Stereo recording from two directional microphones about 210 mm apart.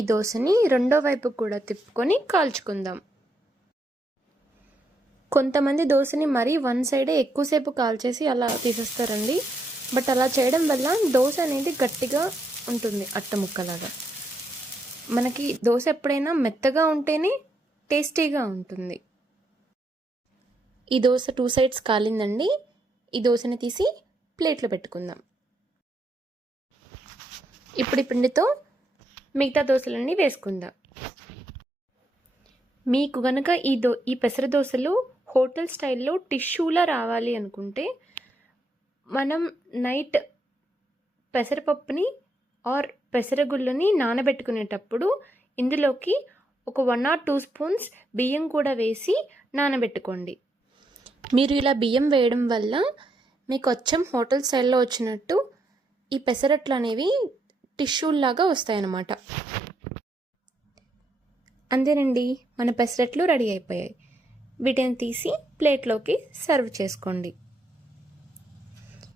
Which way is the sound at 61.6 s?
15° right (ahead or behind).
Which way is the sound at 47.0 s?
10° left (ahead or behind).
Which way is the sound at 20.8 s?
25° right (ahead or behind).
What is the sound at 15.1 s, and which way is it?
A woman's voice, 10° right (ahead or behind).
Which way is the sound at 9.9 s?
15° right (ahead or behind).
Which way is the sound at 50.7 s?
25° right (ahead or behind).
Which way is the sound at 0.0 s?
15° right (ahead or behind).